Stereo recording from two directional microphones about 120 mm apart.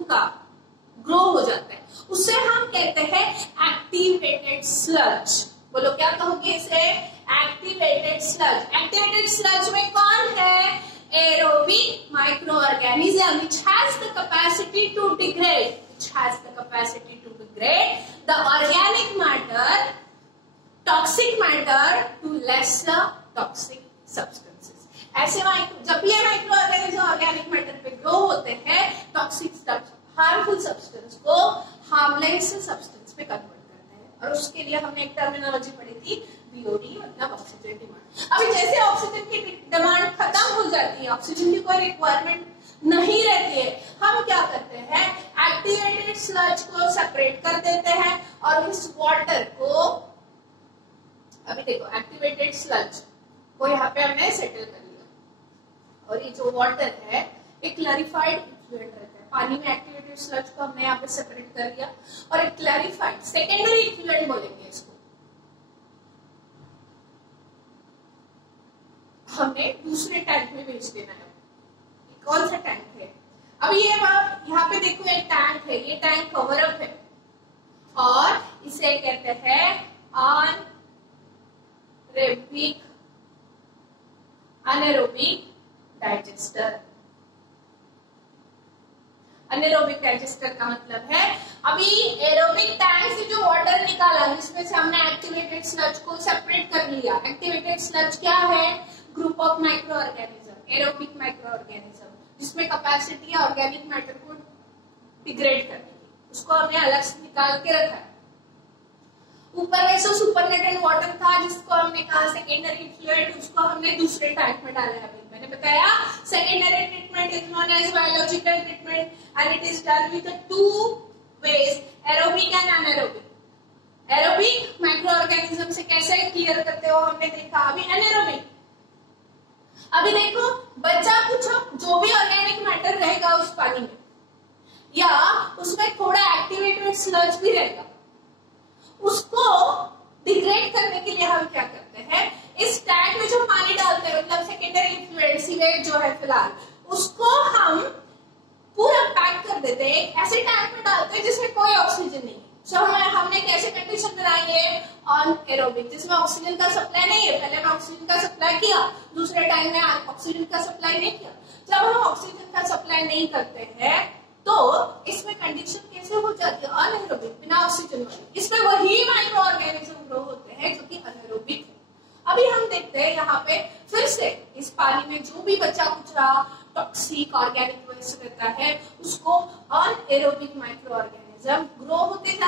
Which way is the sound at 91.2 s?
30° right (ahead or behind).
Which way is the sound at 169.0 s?
30° right (ahead or behind).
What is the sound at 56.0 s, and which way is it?
A woman's voice, 30° right (ahead or behind).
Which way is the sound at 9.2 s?
45° right (ahead or behind).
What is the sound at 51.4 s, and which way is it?
A woman's voice, 35° right (ahead or behind).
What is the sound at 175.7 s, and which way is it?
A woman's voice, 45° right (ahead or behind).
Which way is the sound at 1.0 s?
35° right (ahead or behind).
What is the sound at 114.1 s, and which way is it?
A woman's voice, 35° right (ahead or behind).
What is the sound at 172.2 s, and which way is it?
A woman's voice, 30° right (ahead or behind).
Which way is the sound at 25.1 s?
25° right (ahead or behind).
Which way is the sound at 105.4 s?
30° right (ahead or behind).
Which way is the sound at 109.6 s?
30° right (ahead or behind).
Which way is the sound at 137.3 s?
30° right (ahead or behind).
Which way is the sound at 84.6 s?
30° right (ahead or behind).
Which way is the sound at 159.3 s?
35° right (ahead or behind).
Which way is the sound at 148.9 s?
40° right (ahead or behind).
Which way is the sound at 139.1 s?
35° right (ahead or behind).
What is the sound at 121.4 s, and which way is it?
A woman's voice, 30° right (ahead or behind).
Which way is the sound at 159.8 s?
35° right (ahead or behind).